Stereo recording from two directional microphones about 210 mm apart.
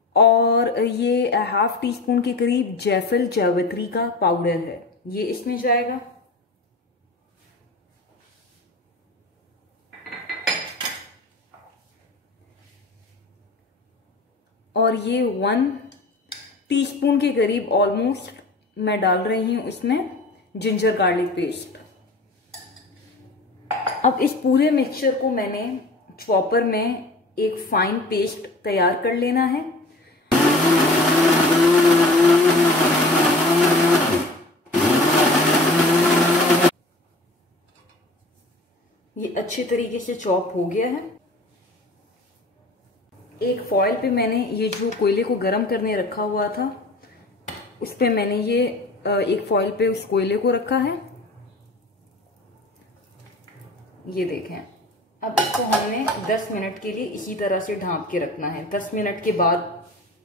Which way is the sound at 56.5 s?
40° left (ahead or behind).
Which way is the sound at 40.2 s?
40° left (ahead or behind).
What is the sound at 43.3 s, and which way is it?
A woman's voice, 50° left (ahead or behind).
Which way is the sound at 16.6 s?
55° left (ahead or behind).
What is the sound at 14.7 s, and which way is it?
A woman's voice, 55° left (ahead or behind).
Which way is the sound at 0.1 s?
50° left (ahead or behind).